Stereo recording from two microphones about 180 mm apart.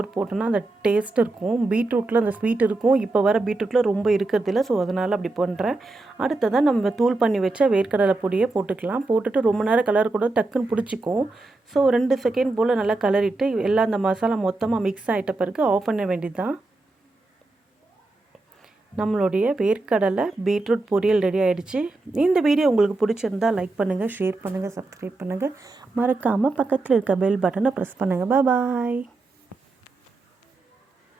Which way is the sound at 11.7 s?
Centre (ahead or behind).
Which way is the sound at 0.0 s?
5° right (ahead or behind).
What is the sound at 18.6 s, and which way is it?
A woman's voice, centre (ahead or behind).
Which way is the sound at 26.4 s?
Centre (ahead or behind).